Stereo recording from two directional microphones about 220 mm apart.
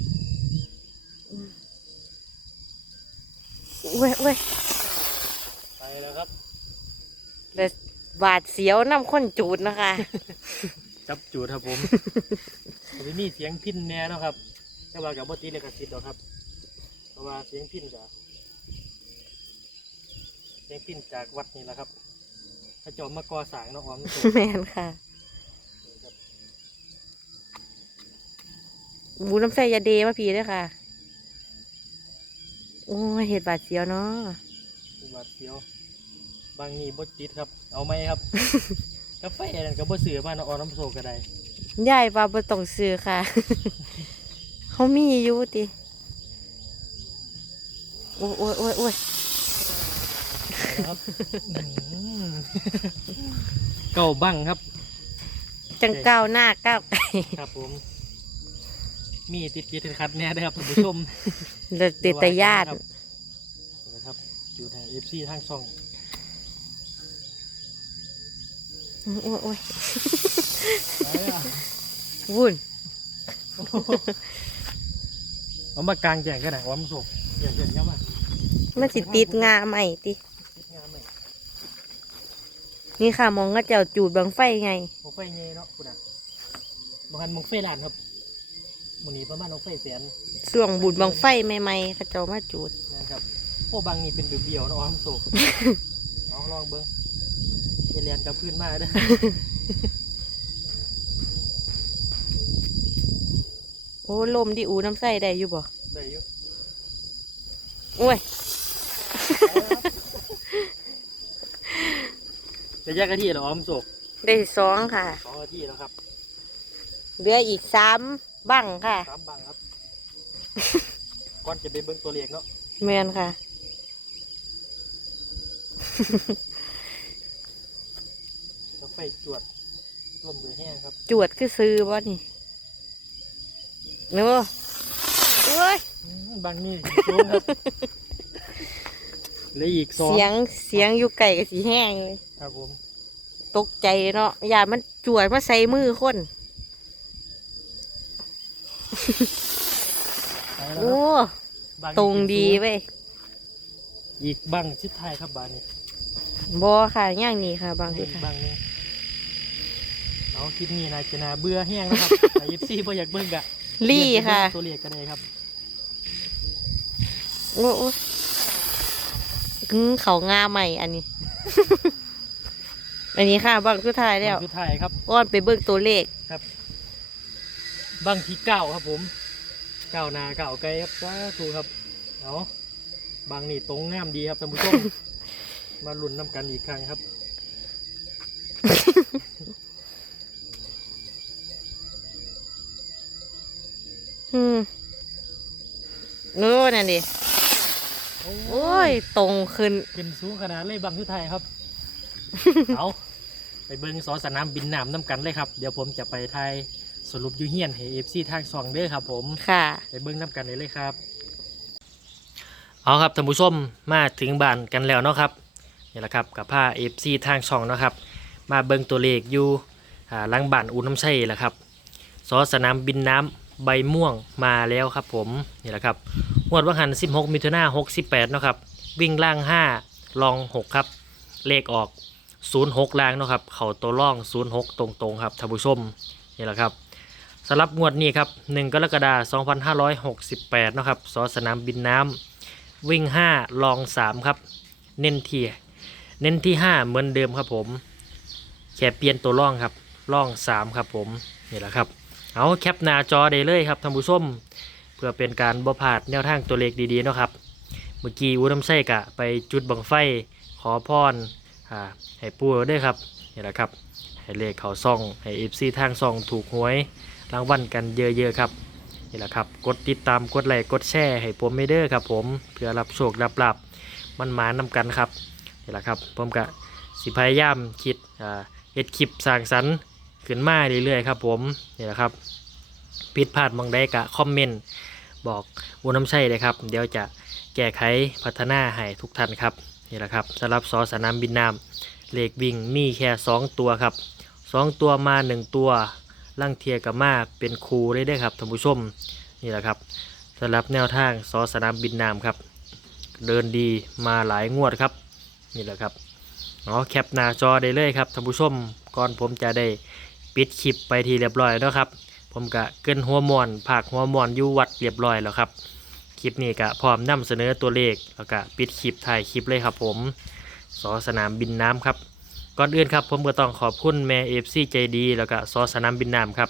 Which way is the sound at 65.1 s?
Centre (ahead or behind).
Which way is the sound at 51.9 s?
20° right (ahead or behind).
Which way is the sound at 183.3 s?
Centre (ahead or behind).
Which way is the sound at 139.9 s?
15° left (ahead or behind).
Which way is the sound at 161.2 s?
Centre (ahead or behind).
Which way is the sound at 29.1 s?
5° left (ahead or behind).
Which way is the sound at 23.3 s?
Centre (ahead or behind).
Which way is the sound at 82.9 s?
5° left (ahead or behind).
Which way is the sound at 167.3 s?
10° left (ahead or behind).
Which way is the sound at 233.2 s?
Centre (ahead or behind).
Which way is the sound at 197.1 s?
10° left (ahead or behind).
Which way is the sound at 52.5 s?
Centre (ahead or behind).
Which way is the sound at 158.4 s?
35° right (ahead or behind).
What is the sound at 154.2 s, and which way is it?
Speech, 5° left (ahead or behind).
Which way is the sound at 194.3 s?
5° left (ahead or behind).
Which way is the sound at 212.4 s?
Centre (ahead or behind).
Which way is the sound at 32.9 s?
5° left (ahead or behind).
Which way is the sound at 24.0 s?
20° left (ahead or behind).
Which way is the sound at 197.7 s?
20° left (ahead or behind).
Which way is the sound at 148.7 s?
5° left (ahead or behind).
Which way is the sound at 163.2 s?
5° right (ahead or behind).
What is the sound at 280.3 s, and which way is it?
Speech, 5° right (ahead or behind).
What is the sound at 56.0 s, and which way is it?
Speech, 15° left (ahead or behind).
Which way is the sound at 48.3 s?
15° right (ahead or behind).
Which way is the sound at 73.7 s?
10° right (ahead or behind).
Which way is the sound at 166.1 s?
40° right (ahead or behind).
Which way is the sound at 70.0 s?
Centre (ahead or behind).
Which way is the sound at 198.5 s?
5° left (ahead or behind).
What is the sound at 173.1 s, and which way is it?
Speech, 5° left (ahead or behind).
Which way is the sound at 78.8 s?
10° left (ahead or behind).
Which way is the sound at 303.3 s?
5° right (ahead or behind).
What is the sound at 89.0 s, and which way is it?
Speech, 25° right (ahead or behind).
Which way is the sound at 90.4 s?
10° left (ahead or behind).